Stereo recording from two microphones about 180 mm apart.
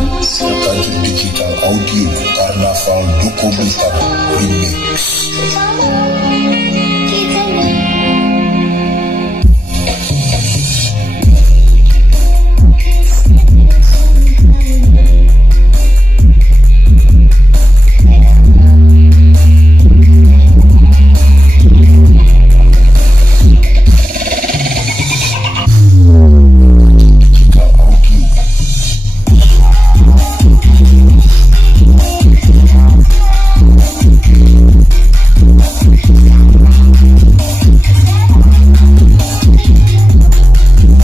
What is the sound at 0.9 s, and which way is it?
Music, 55° right (ahead or behind).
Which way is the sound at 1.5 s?
70° right (ahead or behind).